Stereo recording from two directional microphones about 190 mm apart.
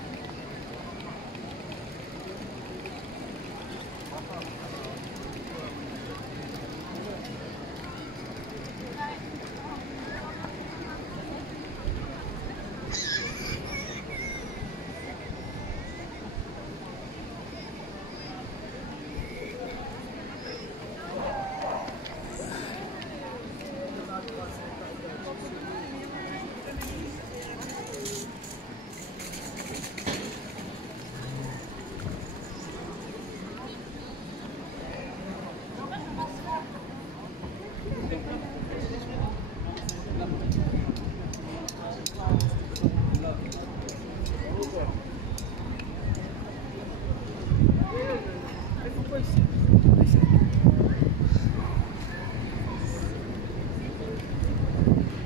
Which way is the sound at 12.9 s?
15° left (ahead or behind).